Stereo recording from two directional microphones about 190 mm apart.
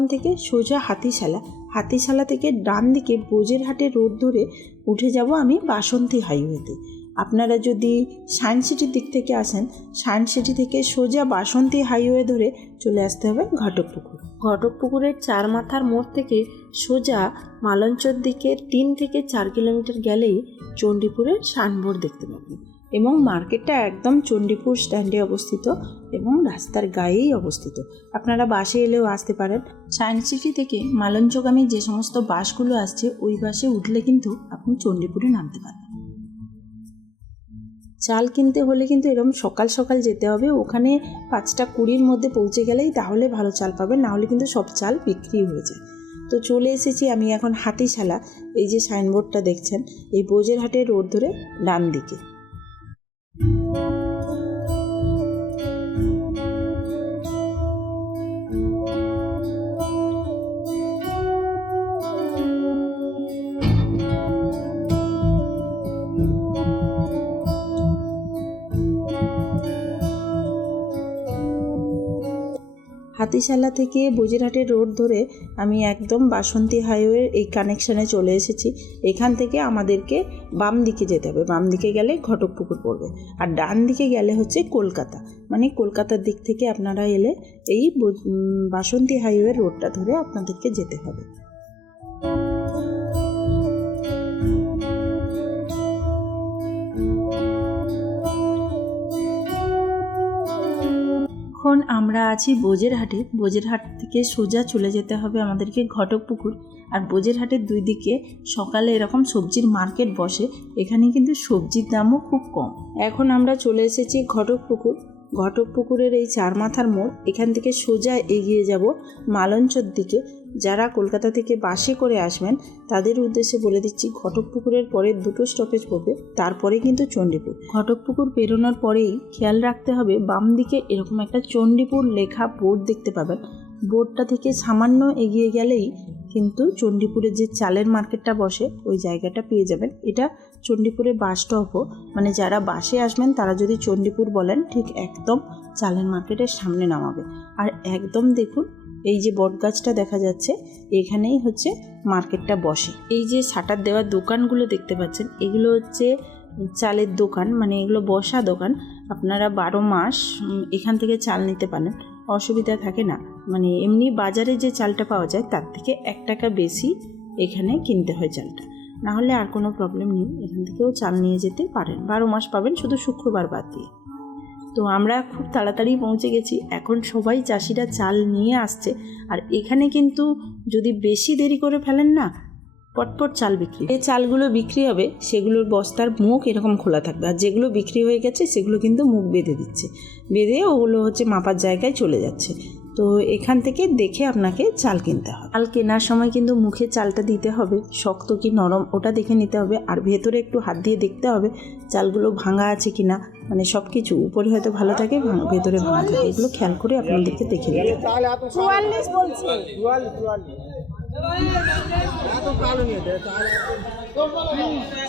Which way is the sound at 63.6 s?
Centre (ahead or behind).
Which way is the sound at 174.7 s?
15° left (ahead or behind).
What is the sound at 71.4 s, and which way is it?
Music, centre (ahead or behind).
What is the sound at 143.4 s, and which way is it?
Speech, 5° left (ahead or behind).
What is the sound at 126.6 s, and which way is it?
A woman's voice, 15° left (ahead or behind).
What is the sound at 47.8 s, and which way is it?
Speech, 15° left (ahead or behind).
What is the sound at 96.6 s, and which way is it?
Music, centre (ahead or behind).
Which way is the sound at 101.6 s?
10° left (ahead or behind).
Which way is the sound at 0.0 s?
10° left (ahead or behind).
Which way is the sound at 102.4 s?
10° left (ahead or behind).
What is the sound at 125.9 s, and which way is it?
Speech, centre (ahead or behind).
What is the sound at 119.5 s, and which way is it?
A woman's voice, 10° left (ahead or behind).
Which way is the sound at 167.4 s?
15° left (ahead or behind).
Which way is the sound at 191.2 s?
5° left (ahead or behind).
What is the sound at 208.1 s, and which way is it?
A woman's voice, 10° right (ahead or behind).